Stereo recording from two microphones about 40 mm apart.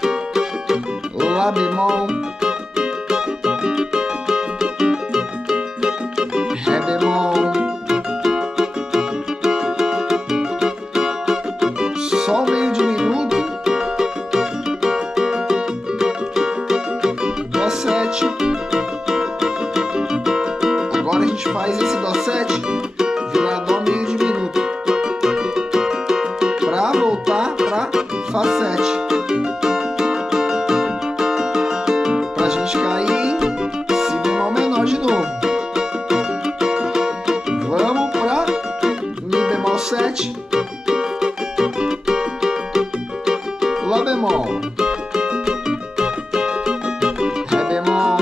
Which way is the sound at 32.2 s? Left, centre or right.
Centre.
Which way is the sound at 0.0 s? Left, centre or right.
Centre.